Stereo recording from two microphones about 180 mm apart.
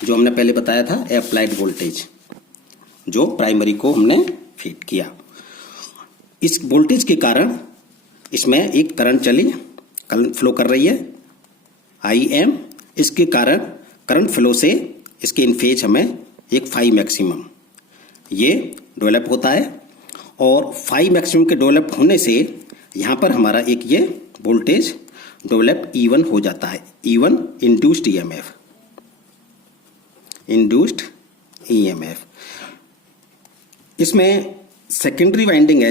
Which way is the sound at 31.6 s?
60° left (ahead or behind).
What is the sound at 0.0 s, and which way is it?
Speech, 50° left (ahead or behind).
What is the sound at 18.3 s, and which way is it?
Speech, 50° left (ahead or behind).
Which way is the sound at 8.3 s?
50° left (ahead or behind).